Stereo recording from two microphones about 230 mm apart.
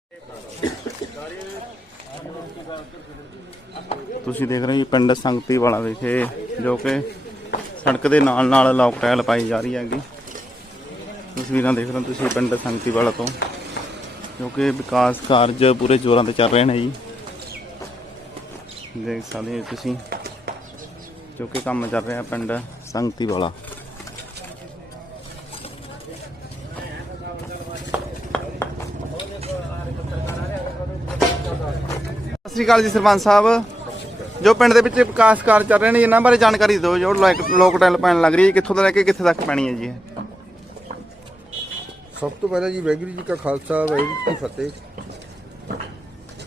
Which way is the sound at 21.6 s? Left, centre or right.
Centre.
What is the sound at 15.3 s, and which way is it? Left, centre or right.
Speech, left.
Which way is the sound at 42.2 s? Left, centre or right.
Centre.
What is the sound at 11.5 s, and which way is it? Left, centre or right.
Speech, centre.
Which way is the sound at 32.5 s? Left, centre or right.
Centre.